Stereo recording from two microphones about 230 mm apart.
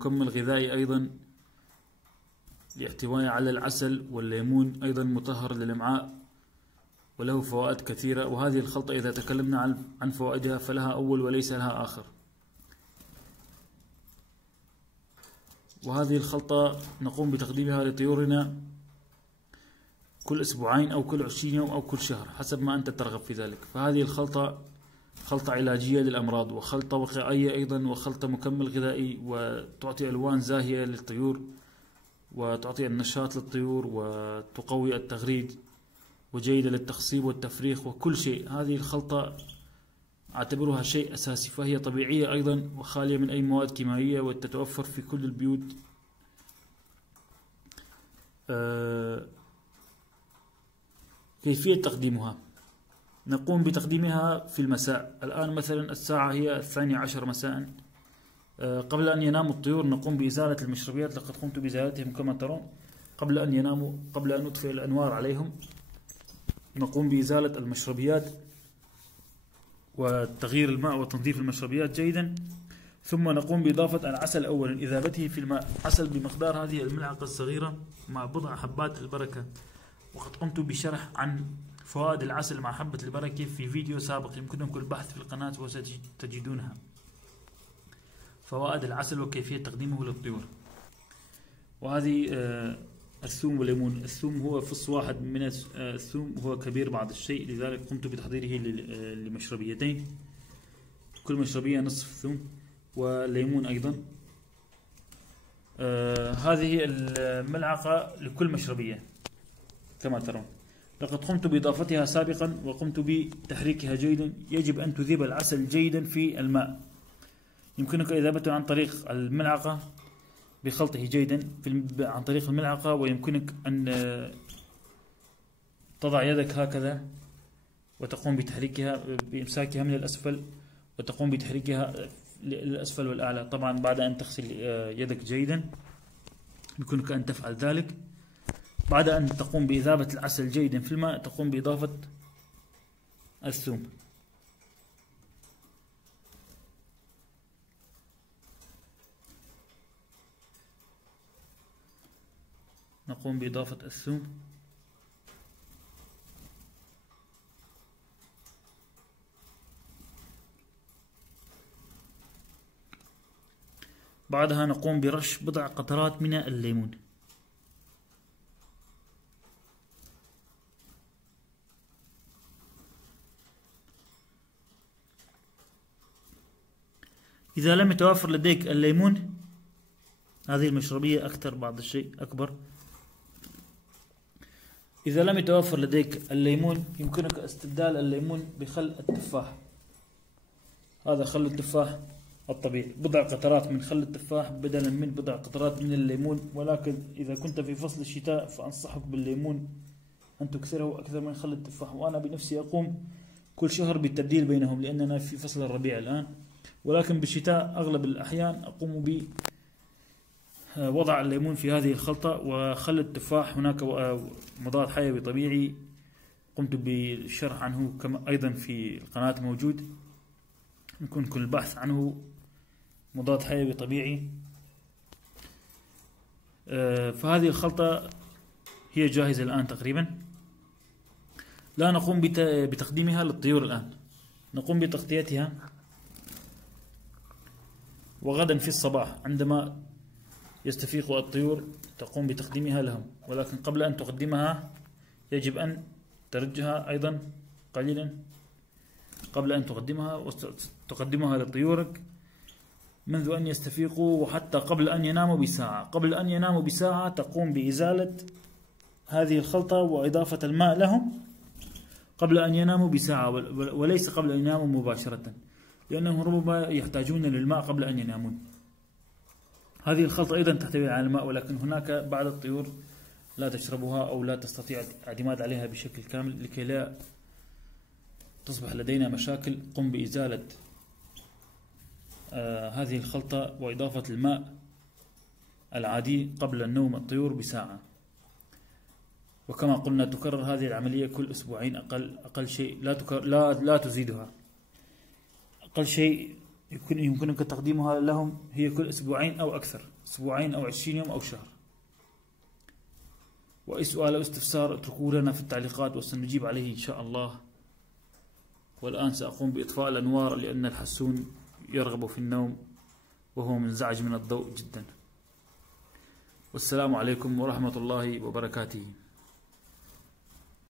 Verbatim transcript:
مكمل غذائي أيضا لاحتوائه على العسل والليمون، أيضا مطهر للأمعاء وله فوائد كثيرة. وهذه الخلطة إذا تكلمنا عن فوائدها فلها أول وليس لها آخر. وهذه الخلطة نقوم بتقديمها لطيورنا كل أسبوعين أو كل عشرين يوم أو كل شهر حسب ما أنت ترغب في ذلك. فهذه الخلطة خلطة علاجية للأمراض، وخلطة وقائية أيضا، وخلطة مكمل غذائي، وتعطي ألوان زاهية للطيور، وتعطي النشاط للطيور، وتقوي التغريد، وجيدة للتخصيب والتفريخ وكل شيء. هذه الخلطة أعتبرها شيء أساسي، فهي طبيعية أيضا وخالية من أي مواد كيماوية، وتتوفر في كل البيوت. أه كيفية تقديمها؟ نقوم بتقديمها في المساء. الآن مثلا الساعة هي الثانية عشر مساء. أه قبل أن يناموا الطيور نقوم بإزالة المشربيات، لقد قمت بإزالتهم كما ترون. قبل أن يناموا، قبل أن نطفئ الأنوار عليهم، نقوم بإزالة المشربيات وتغيير الماء وتنظيف المشربيات جيدا، ثم نقوم بإضافة العسل أولا، إذابته في الماء، عسل بمقدار هذه الملعقة الصغيرة مع بضع حبات البركة. وقد قمت بشرح عن فوائد العسل مع حبة البركة في فيديو سابق، يمكنكم البحث في القناة وستجدونها. فوائد العسل وكيفية تقديمه للطيور. وهذه الثوم والليمون. الثوم هو فص واحد من الثوم، هو كبير بعض الشيء، لذلك قمت بتحضيره لمشربيتين، كل مشربية نصف ثوم، والليمون أيضا. آه هذه الملعقة لكل مشربية كما ترون. لقد قمت بإضافتها سابقا وقمت بتحريكها جيدا. يجب أن تذيب العسل جيدا في الماء. يمكنك إذابته عن طريق الملعقة بخلطه جيدا في عن طريق الملعقة، ويمكنك أن تضع يدك هكذا وتقوم بتحريكها بإمساكها من الأسفل، وتقوم بتحريكها للأسفل والأعلى. طبعا بعد أن تغسل يدك جيدا يمكنك أن تفعل ذلك. بعد أن تقوم بإذابة العسل جيدا في الماء تقوم بإضافة الثوم. نقوم بإضافة الثوم بعدها نقوم برش بضع قطرات من الليمون. إذا لم يتوفر لديك الليمون، هذه المشربية أكثر بعض الشيء أكبر. إذا لم يتوفر لديك الليمون يمكنك استبدال الليمون بخل التفاح. هذا خل التفاح الطبيعي، بضع قطرات من خل التفاح بدلا من بضع قطرات من الليمون. ولكن إذا كنت في فصل الشتاء فأنصحك بالليمون أن تكثره أكثر من خل التفاح. وأنا بنفسي أقوم كل شهر بالتبديل بينهم لأننا في فصل الربيع الآن، ولكن بالشتاء أغلب الأحيان أقوم بوضع الليمون في هذه الخلطة. وخل التفاح هناك مضاد حيوي طبيعي قمت بالشرح عنه كما أيضا في القناة موجود، يمكن كل البحث عنه. مضاد حيوي طبيعي. فهذه الخلطة هي جاهزة الآن تقريبا. لا نقوم بتقديمها للطيور الآن، نقوم بتغطيتها وغدا في الصباح عندما يستفيق الطيور تقوم بتقديمها لهم. ولكن قبل أن تقدمها يجب أن ترجها أيضا قليلا قبل أن تقدمها، وتقدمها لطيورك منذ أن يستفيقوا وحتى قبل أن يناموا بساعة. قبل أن يناموا بساعة تقوم بإزالة هذه الخلطة وإضافة الماء لهم قبل أن يناموا بساعة، وليس قبل أن يناموا مباشرة، لأنهم ربما يحتاجون للماء قبل أن ينامون. هذه الخلطة أيضا تحتوي على الماء، ولكن هناك بعض الطيور لا تشربها أو لا تستطيع الاعتماد عليها بشكل كامل. لكي لا تصبح لدينا مشاكل قم بإزالة آه هذه الخلطة وإضافة الماء العادي قبل النوم الطيور بساعة. وكما قلنا تكرر هذه العملية كل أسبوعين أقل أقل شيء، لا لا لا تزيدها. أقل شيء يمكن يمكنك تقديمها لهم هي كل أسبوعين أو أكثر، أسبوعين أو عشرين يوم أو شهر. وأي سؤال أو استفسار اتركوه لنا في التعليقات وسنجيب عليه إن شاء الله. والآن سأقوم بإطفاء الأنوار لأن الحسون يرغب في النوم وهو منزعج من الضوء جدا. والسلام عليكم ورحمة الله وبركاته.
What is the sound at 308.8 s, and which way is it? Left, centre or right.
A man's voice, right.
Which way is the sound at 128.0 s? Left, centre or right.
Centre.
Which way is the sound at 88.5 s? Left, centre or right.
Centre.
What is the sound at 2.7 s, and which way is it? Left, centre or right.
Speech, centre.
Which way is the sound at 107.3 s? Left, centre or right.
Centre.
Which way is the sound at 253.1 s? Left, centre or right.
Centre.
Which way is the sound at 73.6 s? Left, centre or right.
Centre.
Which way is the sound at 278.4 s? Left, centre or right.
Centre.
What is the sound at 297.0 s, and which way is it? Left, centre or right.
Speech, centre.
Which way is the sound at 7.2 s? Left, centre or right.
Centre.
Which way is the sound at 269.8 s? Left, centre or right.
Centre.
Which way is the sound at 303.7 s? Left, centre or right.
Centre.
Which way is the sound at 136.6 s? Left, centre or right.
Centre.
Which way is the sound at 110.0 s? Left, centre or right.
Centre.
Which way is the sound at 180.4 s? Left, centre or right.
Centre.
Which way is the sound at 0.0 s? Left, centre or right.
Centre.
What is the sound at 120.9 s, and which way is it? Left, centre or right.
A man's voice, right.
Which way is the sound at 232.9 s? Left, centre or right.
Centre.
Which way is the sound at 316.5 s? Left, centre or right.
Centre.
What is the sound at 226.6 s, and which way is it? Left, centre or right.
Speech, centre.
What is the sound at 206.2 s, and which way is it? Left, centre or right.
Speech, centre.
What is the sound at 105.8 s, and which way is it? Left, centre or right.
A man's voice, centre.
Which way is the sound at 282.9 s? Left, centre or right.
Right.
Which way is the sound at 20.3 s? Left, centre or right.
Centre.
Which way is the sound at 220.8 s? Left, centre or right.
Centre.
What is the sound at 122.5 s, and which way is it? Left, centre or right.
Speech, centre.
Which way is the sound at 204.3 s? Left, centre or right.
Centre.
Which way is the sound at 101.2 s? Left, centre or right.
Centre.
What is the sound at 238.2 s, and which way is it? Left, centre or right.
A man's voice, centre.